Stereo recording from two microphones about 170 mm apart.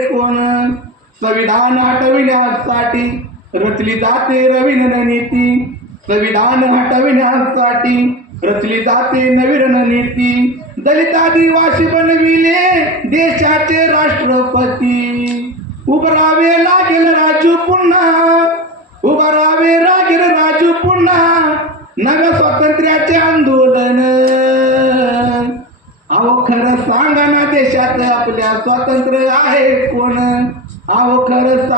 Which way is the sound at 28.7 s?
50° right (ahead or behind).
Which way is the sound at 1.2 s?
45° right (ahead or behind).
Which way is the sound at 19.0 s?
50° right (ahead or behind).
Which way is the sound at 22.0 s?
45° right (ahead or behind).